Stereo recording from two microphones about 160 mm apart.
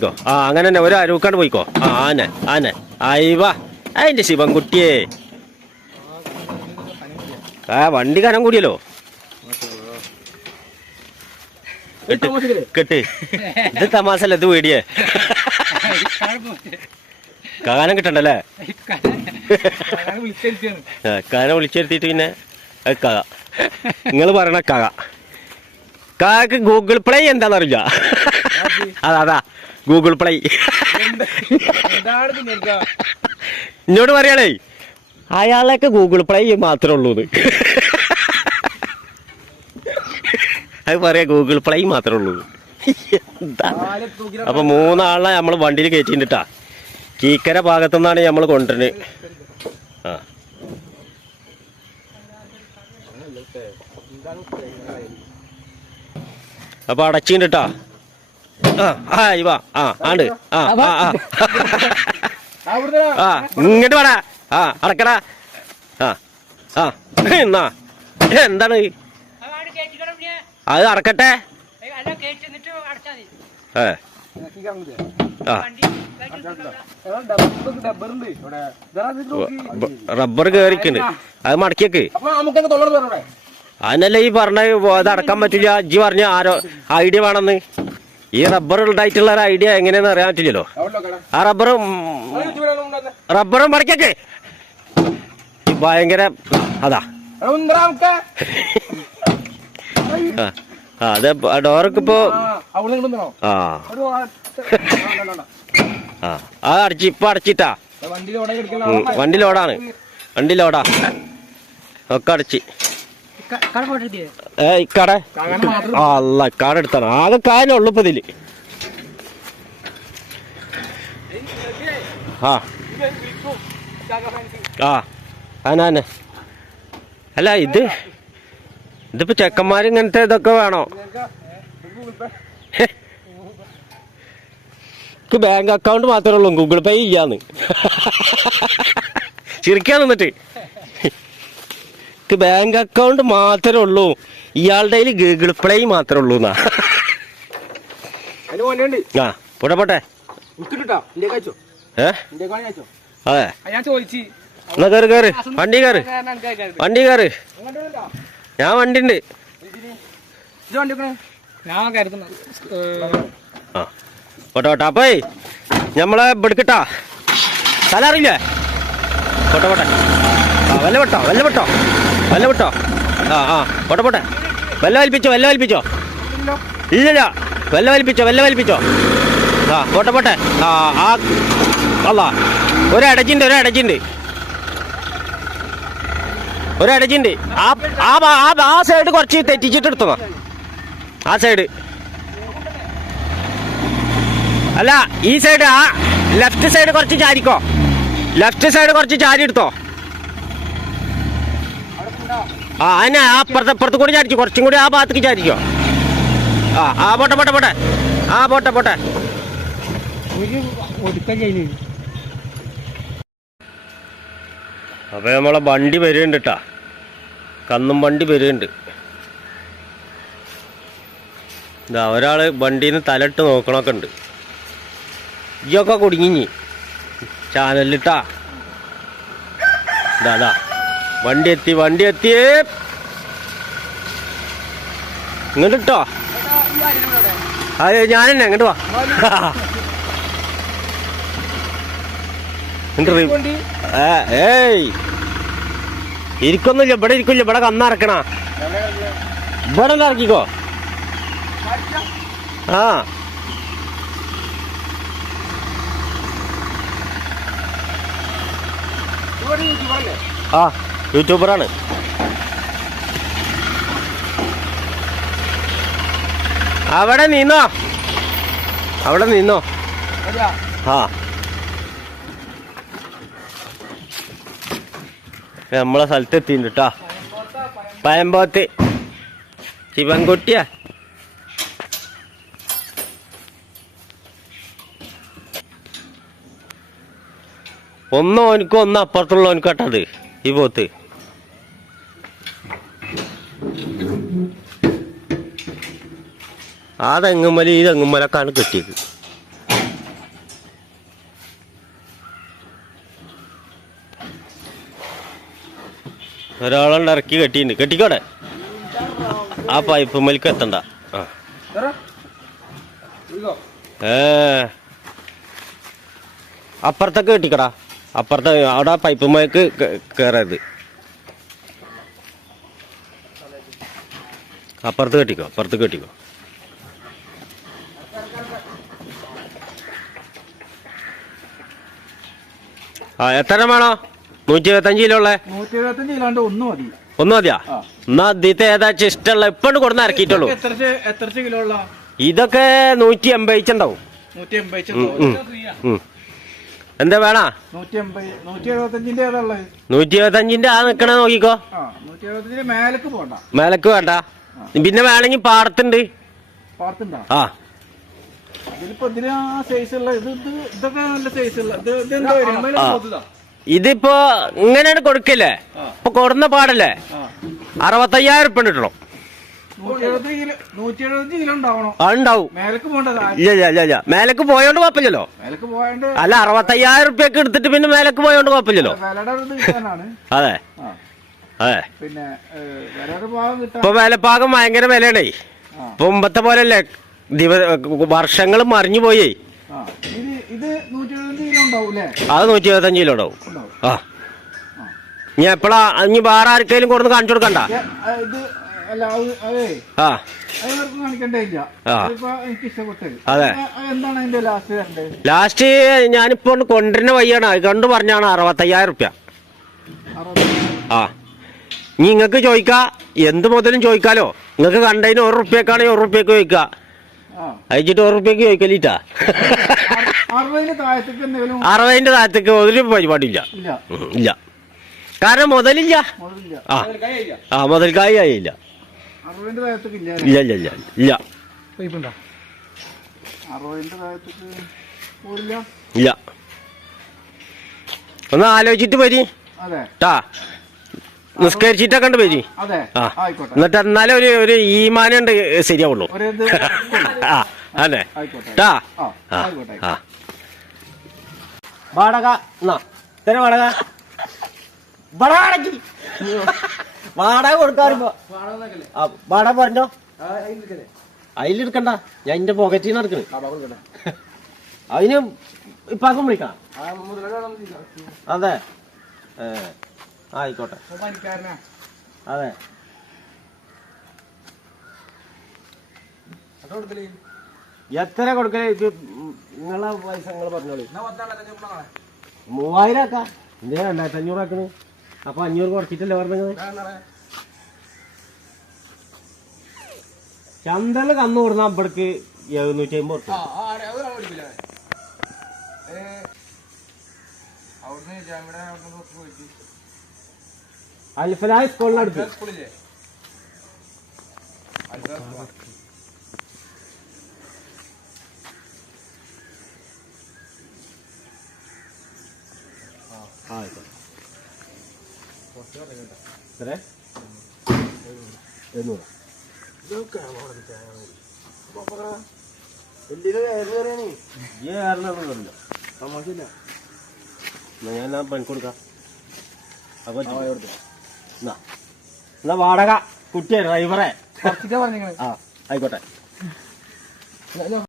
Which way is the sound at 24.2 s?
35° right (ahead or behind).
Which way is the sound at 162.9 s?
30° right (ahead or behind).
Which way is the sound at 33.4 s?
10° left (ahead or behind).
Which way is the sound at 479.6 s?
15° right (ahead or behind).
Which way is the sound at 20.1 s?
90° right.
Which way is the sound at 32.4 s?
45° left (ahead or behind).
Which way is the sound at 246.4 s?
Centre (ahead or behind).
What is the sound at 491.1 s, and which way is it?
Speech, 35° right (ahead or behind).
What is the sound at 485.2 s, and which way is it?
Speech, 55° right (ahead or behind).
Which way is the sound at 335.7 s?
35° right (ahead or behind).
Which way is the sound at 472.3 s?
5° right (ahead or behind).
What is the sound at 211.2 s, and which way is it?
Speech, 45° left (ahead or behind).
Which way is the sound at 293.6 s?
60° right (ahead or behind).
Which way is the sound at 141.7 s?
40° right (ahead or behind).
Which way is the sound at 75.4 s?
35° right (ahead or behind).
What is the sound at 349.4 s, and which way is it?
A man's voice, 5° right (ahead or behind).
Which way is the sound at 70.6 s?
5° right (ahead or behind).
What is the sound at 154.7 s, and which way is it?
Speech, centre (ahead or behind).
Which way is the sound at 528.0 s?
15° right (ahead or behind).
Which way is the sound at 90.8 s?
35° right (ahead or behind).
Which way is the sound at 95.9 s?
10° right (ahead or behind).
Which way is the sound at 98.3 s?
10° right (ahead or behind).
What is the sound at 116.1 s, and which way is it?
Speech, 15° right (ahead or behind).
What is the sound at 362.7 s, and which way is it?
A man's voice, 15° right (ahead or behind).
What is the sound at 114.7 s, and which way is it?
Speech, 10° left (ahead or behind).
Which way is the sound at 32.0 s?
65° left (ahead or behind).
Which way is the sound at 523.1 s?
40° left (ahead or behind).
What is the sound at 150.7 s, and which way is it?
Speech, 50° right (ahead or behind).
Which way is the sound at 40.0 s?
5° left (ahead or behind).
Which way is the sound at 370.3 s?
75° right (ahead or behind).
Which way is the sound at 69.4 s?
65° right (ahead or behind).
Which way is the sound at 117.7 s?
20° left (ahead or behind).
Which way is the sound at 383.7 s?
10° right (ahead or behind).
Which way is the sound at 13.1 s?
75° right (ahead or behind).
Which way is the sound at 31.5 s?
15° left (ahead or behind).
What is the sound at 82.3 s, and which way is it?
A man's voice, 30° right (ahead or behind).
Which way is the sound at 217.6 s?
5° right (ahead or behind).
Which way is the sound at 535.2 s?
15° left (ahead or behind).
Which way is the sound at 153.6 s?
80° right.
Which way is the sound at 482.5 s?
25° right (ahead or behind).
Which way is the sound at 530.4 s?
45° left (ahead or behind).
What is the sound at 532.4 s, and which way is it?
Speech, 15° left (ahead or behind).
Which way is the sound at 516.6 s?
5° left (ahead or behind).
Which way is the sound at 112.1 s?
5° right (ahead or behind).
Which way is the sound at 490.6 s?
35° right (ahead or behind).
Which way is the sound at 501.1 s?
30° right (ahead or behind).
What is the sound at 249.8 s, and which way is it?
Speech, 35° right (ahead or behind).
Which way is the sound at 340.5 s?
90° right.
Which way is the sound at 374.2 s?
15° right (ahead or behind).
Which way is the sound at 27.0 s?
Centre (ahead or behind).